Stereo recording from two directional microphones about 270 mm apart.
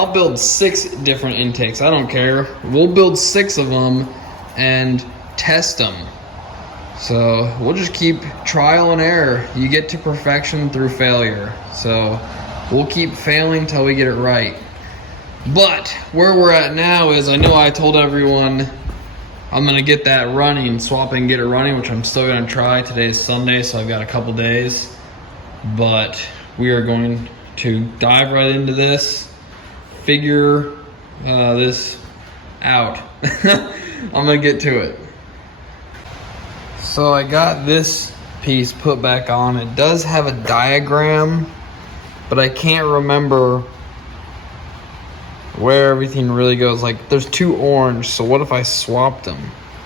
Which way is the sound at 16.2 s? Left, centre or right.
Centre.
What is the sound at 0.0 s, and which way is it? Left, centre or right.
Speech, right.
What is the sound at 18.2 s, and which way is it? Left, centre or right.
Speech, right.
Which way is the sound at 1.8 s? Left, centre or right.
Right.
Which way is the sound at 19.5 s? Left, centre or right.
Centre.